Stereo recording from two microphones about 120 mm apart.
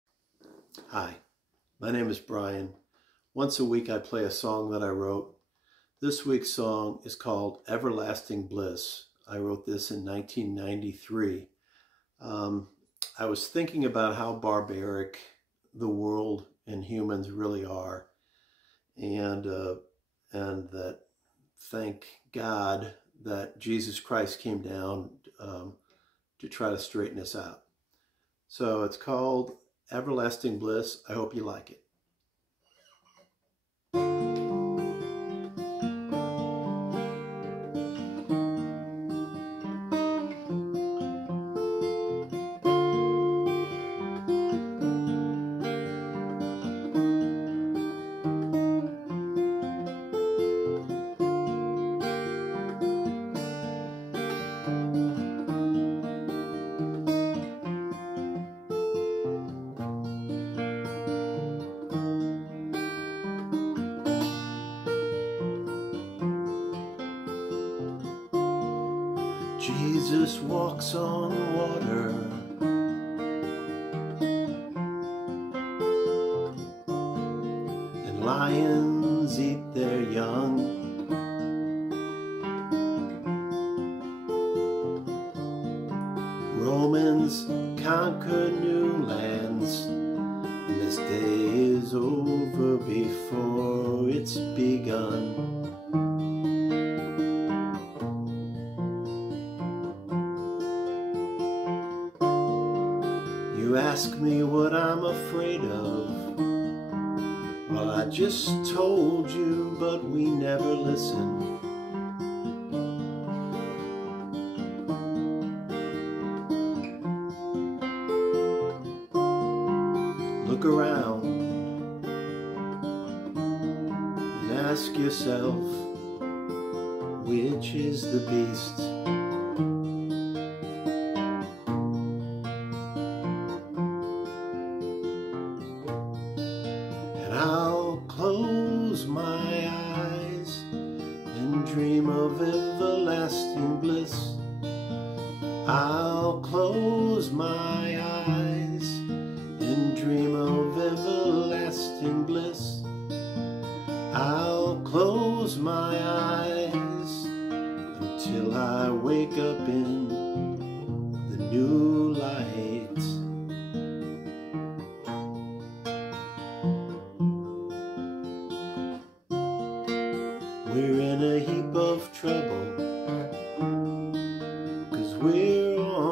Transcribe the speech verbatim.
Hi, my name is Brian. Once a week I play a song that I wrote. This week's song is called Everlasting Bliss. I wrote this in nineteen ninety-three. Um, I was thinking about how barbaric the world and humans really are, and uh, and that thank God that Jesus Christ came down um, to try to straighten us out. So it's called Everlasting Bliss. I hope you like it. Jesus walks on water. And lions eat their young. Romans conquer new lands. And this day is over before it's begun. You ask me what I'm afraid of. Well, I just told you, but we never listen. Look around and ask yourself, which is the beast? I'll close my eyes and dream of everlasting bliss. I'll close my eyes and dream of everlasting bliss. I'll close my eyes until I wake up in the new light. We're in a heap of trouble, 'cause we're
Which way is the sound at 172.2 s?
5° right (ahead or behind).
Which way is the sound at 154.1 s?
60° left (ahead or behind).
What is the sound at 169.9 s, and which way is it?
Music, centre (ahead or behind).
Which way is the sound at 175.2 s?
5° right (ahead or behind).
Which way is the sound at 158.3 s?
20° left (ahead or behind).